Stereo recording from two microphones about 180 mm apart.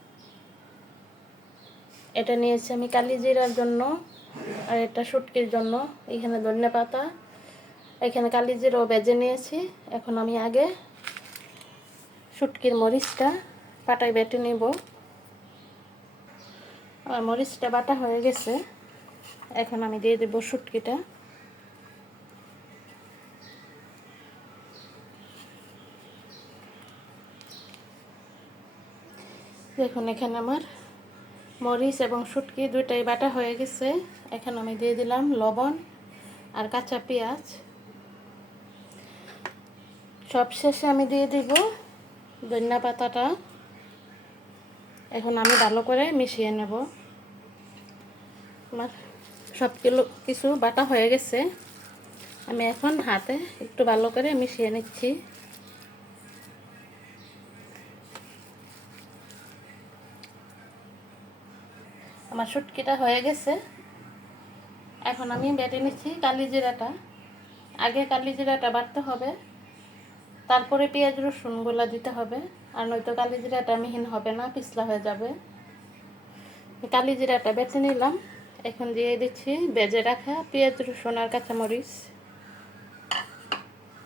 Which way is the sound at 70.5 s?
Centre (ahead or behind).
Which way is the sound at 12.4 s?
5° left (ahead or behind).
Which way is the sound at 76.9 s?
Centre (ahead or behind).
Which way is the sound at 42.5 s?
Centre (ahead or behind).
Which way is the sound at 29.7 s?
5° right (ahead or behind).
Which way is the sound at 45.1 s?
20° left (ahead or behind).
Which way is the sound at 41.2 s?
30° left (ahead or behind).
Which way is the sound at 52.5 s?
10° left (ahead or behind).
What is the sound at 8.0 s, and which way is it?
A woman's voice, 5° left (ahead or behind).